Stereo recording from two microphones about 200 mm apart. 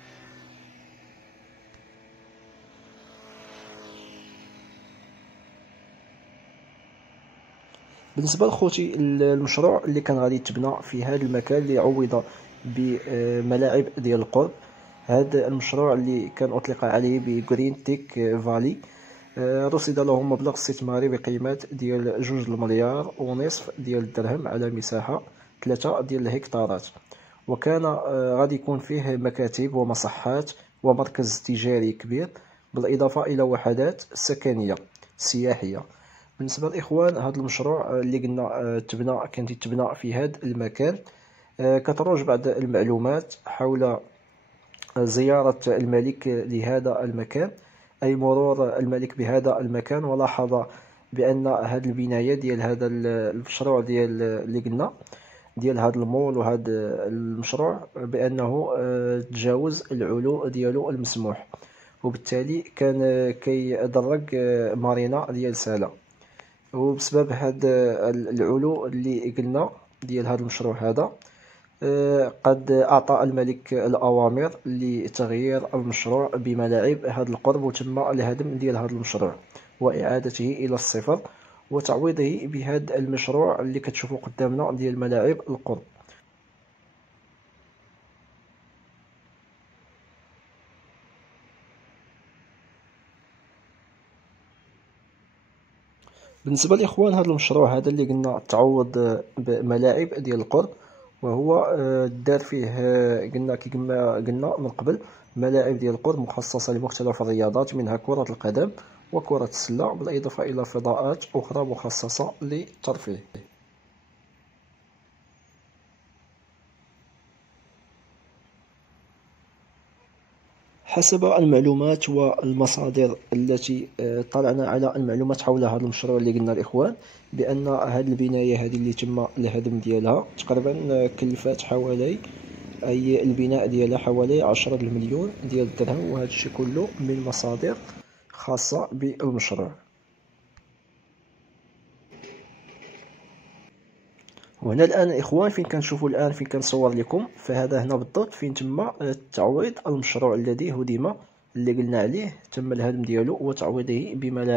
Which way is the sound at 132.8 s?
35° right (ahead or behind).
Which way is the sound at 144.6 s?
15° right (ahead or behind).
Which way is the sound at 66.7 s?
15° right (ahead or behind).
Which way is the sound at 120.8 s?
35° right (ahead or behind).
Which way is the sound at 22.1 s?
10° right (ahead or behind).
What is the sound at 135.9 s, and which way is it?
A man's voice, 55° right (ahead or behind).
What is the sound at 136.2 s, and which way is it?
Speech, 20° right (ahead or behind).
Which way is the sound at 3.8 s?
30° right (ahead or behind).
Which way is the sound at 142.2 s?
45° right (ahead or behind).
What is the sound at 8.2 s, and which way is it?
Speech, 25° right (ahead or behind).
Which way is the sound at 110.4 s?
15° right (ahead or behind).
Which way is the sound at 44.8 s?
10° right (ahead or behind).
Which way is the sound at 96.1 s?
30° right (ahead or behind).